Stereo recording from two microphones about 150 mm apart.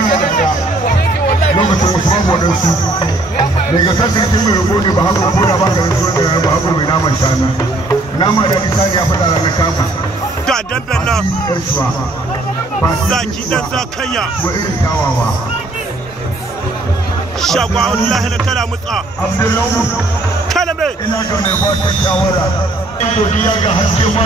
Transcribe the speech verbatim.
lokacin Usman Bodansu daga sassan kin mai rubo ne ba hagu ko da ba ka rubo da ba hagu mai naman shanu nama da isani ya fada ranar kafa ga damben nan zaki dan zakanya ko irin kawawa shagwa wallahi na kala mutsa Abdullahi kalame ina ga mai ba ta shawara godiya ga haske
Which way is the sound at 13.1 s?
5° left (ahead or behind).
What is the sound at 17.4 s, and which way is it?
Speech, 5° left (ahead or behind).